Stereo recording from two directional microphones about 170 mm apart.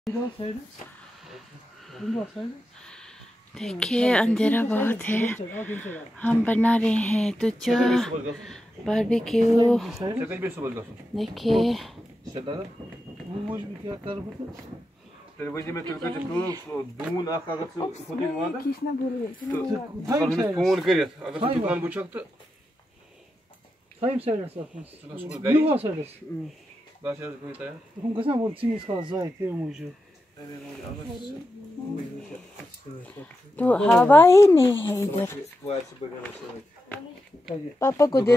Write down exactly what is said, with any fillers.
देखिए अंधेरा बहुत है। हम बना रहे हैं तुचा बारबेक्यू। देखिए हम गसा वो चीज का जाए थे मुझे तो हवा ही नहीं है इधर। पापा को दे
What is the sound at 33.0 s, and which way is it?
Speech, 10° left (ahead or behind).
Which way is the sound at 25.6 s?
35° right (ahead or behind).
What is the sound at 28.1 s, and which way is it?
Speech, 30° right (ahead or behind).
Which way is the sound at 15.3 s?
15° left (ahead or behind).